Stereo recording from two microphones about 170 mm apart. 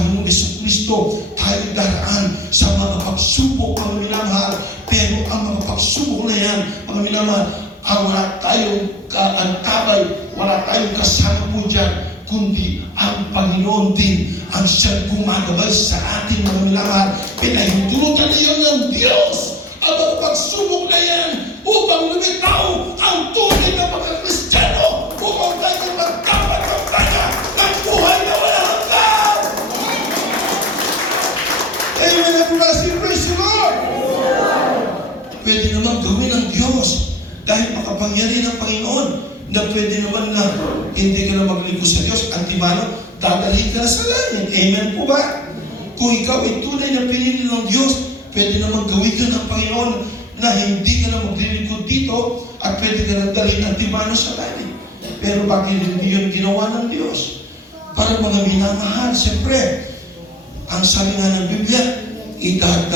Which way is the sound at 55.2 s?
15° right (ahead or behind).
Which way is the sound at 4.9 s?
20° right (ahead or behind).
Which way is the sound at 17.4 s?
15° right (ahead or behind).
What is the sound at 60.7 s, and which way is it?
Speech, 15° right (ahead or behind).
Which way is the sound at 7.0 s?
15° right (ahead or behind).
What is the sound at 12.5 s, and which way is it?
Speech, 15° right (ahead or behind).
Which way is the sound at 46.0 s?
15° right (ahead or behind).